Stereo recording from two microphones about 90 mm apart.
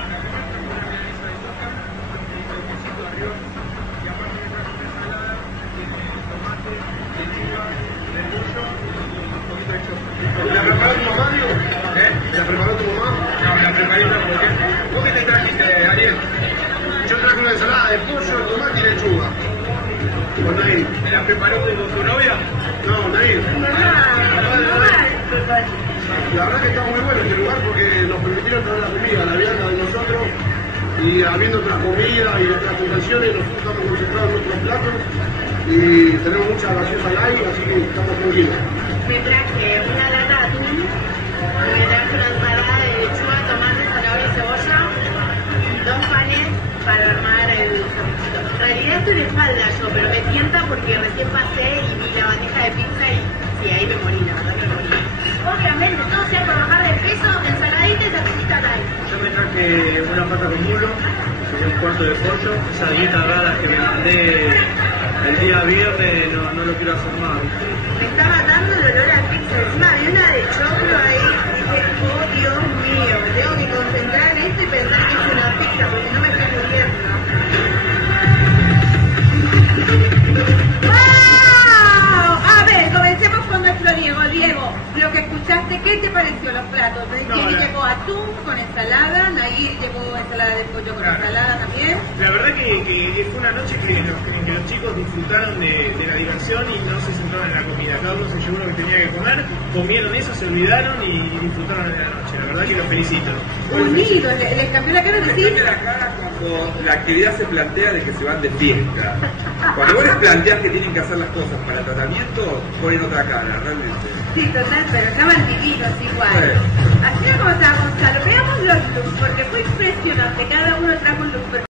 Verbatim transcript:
¿La preparó tu mamá, Diego? ¿Eh? ¿La preparó tu mamá? No, la preparé una porque... ¿Vos qué te trajiste, Ariel? Yo traje una ensalada de pollo, tomate y lechuga. Con Nair. ¿Me la preparó tu novia? No, Nair. La verdad que está muy bueno este lugar porque nos permitieron traer la comida, la vianda de nosotros. Y habiendo otras comidas y otras tentaciones, nosotros estamos concentrados en nuestros platos y tenemos mucha gaseosa al aire, así que estamos tranquilos. Me traje una lata de atún, me traje una ensalada de lechuga, tomate, zanahoria y cebolla, dos panes para armar el sanguchito. En realidad estoy de espalda yo, pero me tienta porque recién pasé y vi la bandeja de pizza y sí, ahí me morí, la verdad que me morí. Obviamente, todo sea por bajar de peso, ensaladita y salchichita light. Yo me traje una pata con mulo, un cuarto de pollo, esa dieta rara que me mandé el día viernes, no, no lo quiero hacer más. Me está matando el olor a pizza, encima había una de choclo ahí, dije, oh Dios mío, me tengo que concentrar en esto y pensar que es una pizza, porque si no me estoy muriendo. ¡Wow! A ver, comencemos con nuestro Diego. Diego, lo que escuchaste, ¿qué te pareció los platos? No, ¿Quién llevó atún con ensalada? Nair llevó ensalada de pollo con claro. ensalada también. La verdad que, que fue una noche que los, en que los chicos disfrutaron de, de la diversión y no se centraron en la comida. Cada uno se llevó lo que tenía que comer, comieron eso, se olvidaron y, y disfrutaron de la noche. La verdad que los felicito. Unidos, les, les cambió la cara de decir. Les cambia la cara cuando la actividad se plantea de que se van de fiesta. Cuando vos les planteás que tienen que hacer las cosas para el tratamiento, ponen otra cara, realmente. Sí, total, pero estaban divinos igual. Sí. Así es como estaba Gonzalo. Veamos los looks, porque fue impresionante. Cada uno trajo un look.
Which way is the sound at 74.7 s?
45° left (ahead or behind).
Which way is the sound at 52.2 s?
45° left (ahead or behind).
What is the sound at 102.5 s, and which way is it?
Speech, 45° left (ahead or behind).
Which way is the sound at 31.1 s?
40° left (ahead or behind).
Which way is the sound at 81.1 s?
45° left (ahead or behind).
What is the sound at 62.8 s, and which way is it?
A man's voice, 40° left (ahead or behind).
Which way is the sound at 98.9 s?
45° left (ahead or behind).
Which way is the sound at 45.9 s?
45° left (ahead or behind).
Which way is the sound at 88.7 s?
45° left (ahead or behind).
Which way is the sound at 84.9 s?
50° left (ahead or behind).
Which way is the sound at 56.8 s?
40° left (ahead or behind).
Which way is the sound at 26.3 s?
45° left (ahead or behind).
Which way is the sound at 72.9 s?
45° left (ahead or behind).